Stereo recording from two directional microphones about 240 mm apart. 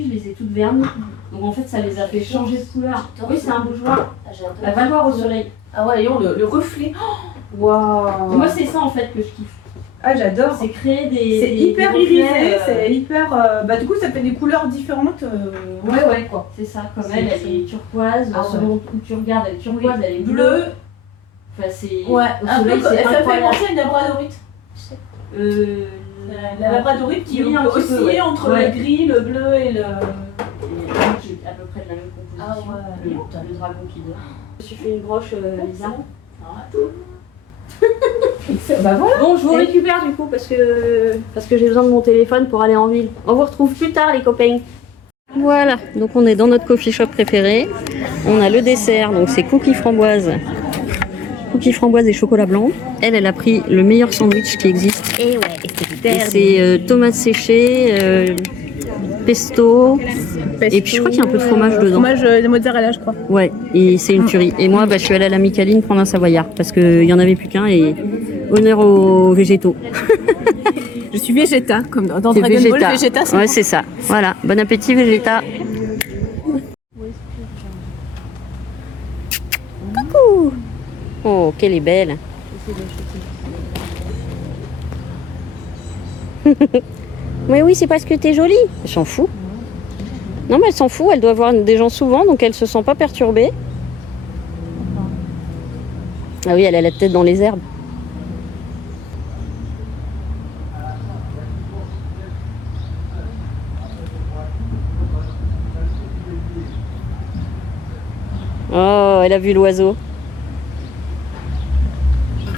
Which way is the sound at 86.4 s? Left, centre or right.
Centre.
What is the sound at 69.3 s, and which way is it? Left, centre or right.
Speech, centre.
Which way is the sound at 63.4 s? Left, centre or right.
Centre.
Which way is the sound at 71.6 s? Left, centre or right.
Centre.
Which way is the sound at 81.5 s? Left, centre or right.
Centre.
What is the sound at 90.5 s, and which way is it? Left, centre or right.
Speech, centre.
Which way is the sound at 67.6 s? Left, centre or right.
Centre.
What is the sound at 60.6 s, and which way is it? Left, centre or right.
Speech, centre.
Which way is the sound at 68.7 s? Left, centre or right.
Left.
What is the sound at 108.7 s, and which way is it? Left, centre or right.
Speech, centre.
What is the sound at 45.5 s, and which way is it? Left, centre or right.
A woman's voice, centre.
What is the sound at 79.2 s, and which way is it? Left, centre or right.
Cat, centre.